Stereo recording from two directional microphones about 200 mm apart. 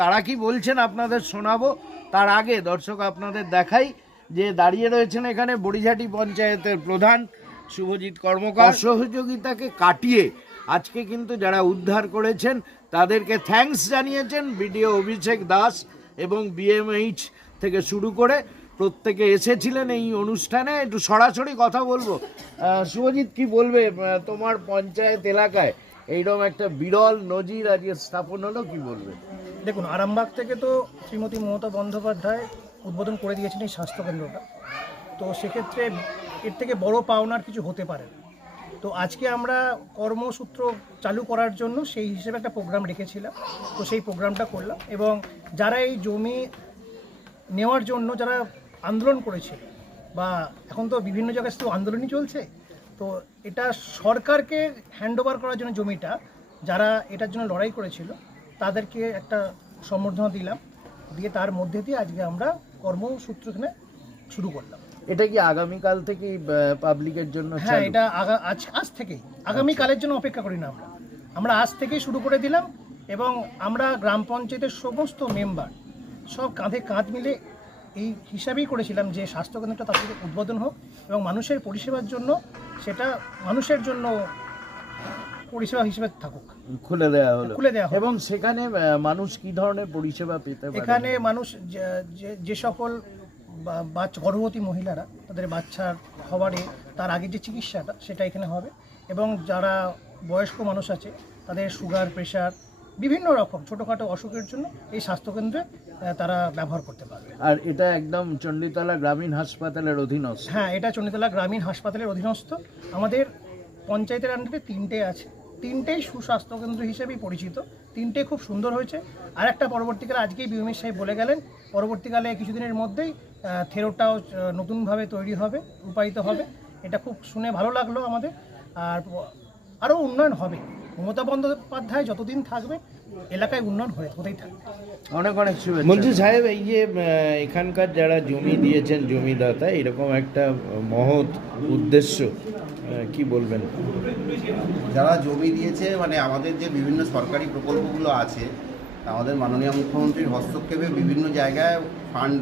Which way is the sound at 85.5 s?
5° left (ahead or behind).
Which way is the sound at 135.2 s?
25° right (ahead or behind).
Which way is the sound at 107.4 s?
20° right (ahead or behind).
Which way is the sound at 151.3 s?
10° right (ahead or behind).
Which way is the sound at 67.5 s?
5° left (ahead or behind).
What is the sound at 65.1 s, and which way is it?
Speech, 20° right (ahead or behind).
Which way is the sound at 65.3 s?
20° right (ahead or behind).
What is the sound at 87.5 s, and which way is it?
A man's voice, 5° left (ahead or behind).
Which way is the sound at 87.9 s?
20° right (ahead or behind).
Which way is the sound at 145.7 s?
10° right (ahead or behind).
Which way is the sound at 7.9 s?
60° right (ahead or behind).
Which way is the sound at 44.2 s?
5° left (ahead or behind).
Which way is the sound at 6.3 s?
35° right (ahead or behind).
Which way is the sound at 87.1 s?
20° right (ahead or behind).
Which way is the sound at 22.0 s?
15° right (ahead or behind).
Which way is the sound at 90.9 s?
5° left (ahead or behind).